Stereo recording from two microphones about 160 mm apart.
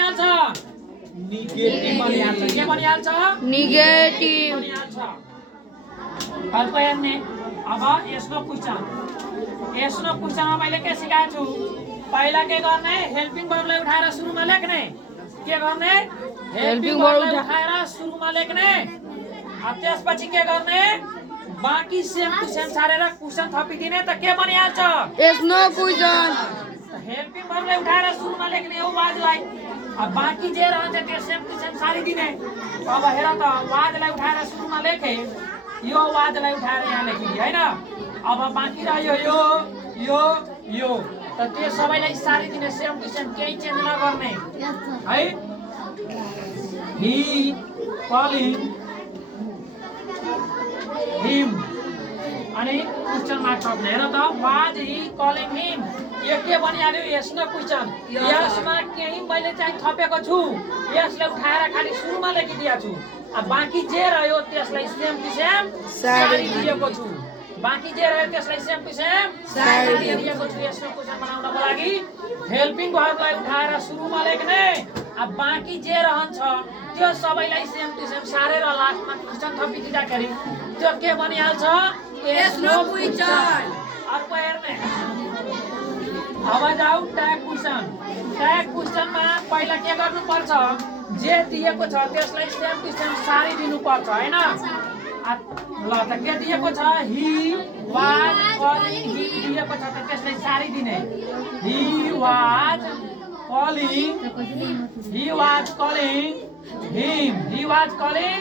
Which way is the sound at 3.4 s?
20° left (ahead or behind).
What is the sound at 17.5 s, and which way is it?
Speech, 30° right (ahead or behind).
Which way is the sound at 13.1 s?
30° right (ahead or behind).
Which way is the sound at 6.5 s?
20° right (ahead or behind).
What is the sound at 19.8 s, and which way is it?
A woman's voice, 20° right (ahead or behind).